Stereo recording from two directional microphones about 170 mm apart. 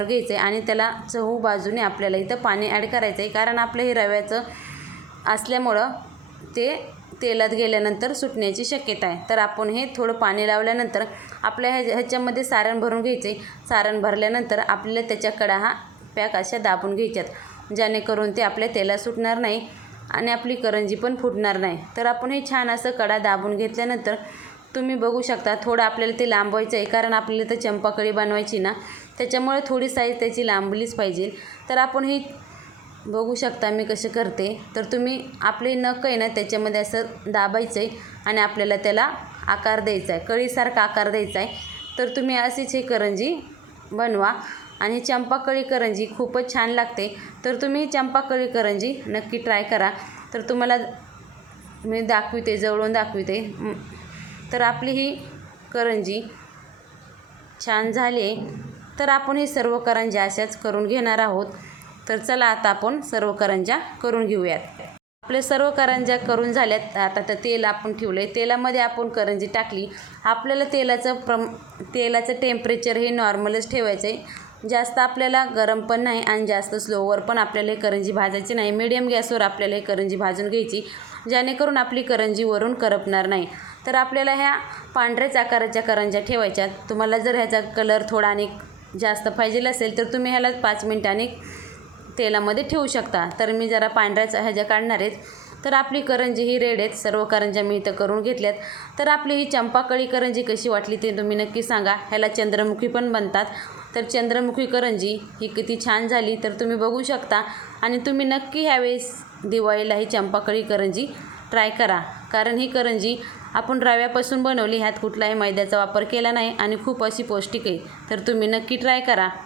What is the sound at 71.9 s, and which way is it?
A woman's voice, 25° right (ahead or behind).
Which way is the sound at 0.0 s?
20° right (ahead or behind).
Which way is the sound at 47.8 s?
20° right (ahead or behind).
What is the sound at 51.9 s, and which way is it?
A woman's voice, 20° right (ahead or behind).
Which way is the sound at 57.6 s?
25° right (ahead or behind).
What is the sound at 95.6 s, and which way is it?
A woman's voice, 30° right (ahead or behind).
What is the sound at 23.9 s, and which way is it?
A woman's voice, 15° right (ahead or behind).